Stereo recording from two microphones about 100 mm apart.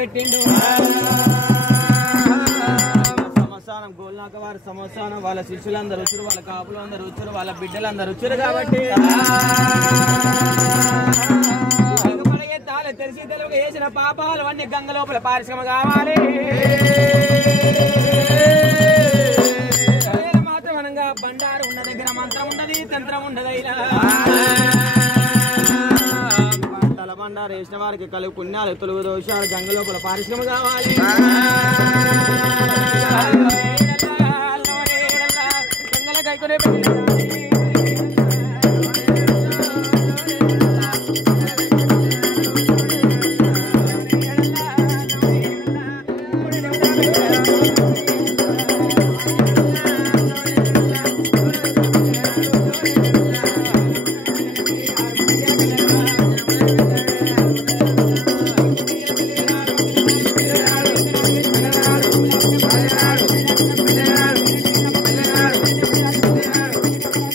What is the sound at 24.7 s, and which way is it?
Music, 5° left (ahead or behind).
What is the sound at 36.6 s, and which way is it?
Music, 15° left (ahead or behind).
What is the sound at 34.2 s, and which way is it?
Music, 50° right (ahead or behind).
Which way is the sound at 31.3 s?
Centre (ahead or behind).